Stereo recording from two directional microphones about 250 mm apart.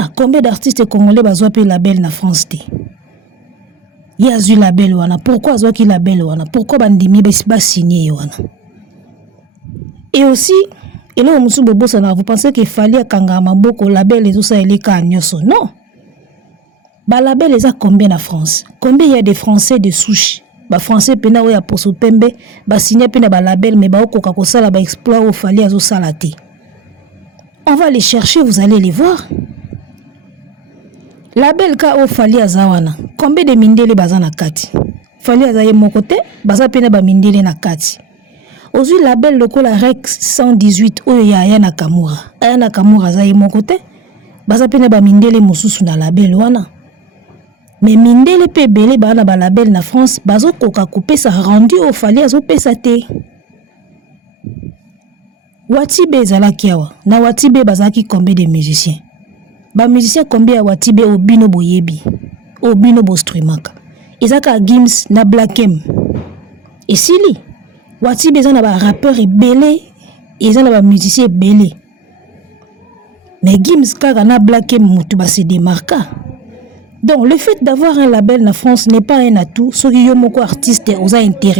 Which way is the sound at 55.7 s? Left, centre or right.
Right.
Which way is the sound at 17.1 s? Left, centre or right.
Right.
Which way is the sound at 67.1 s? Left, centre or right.
Right.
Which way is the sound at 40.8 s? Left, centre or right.
Right.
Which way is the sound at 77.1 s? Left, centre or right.
Right.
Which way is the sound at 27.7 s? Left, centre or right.
Right.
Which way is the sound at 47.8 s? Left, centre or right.
Right.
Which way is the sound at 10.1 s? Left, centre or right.
Right.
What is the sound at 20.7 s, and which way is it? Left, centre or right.
A woman's voice, right.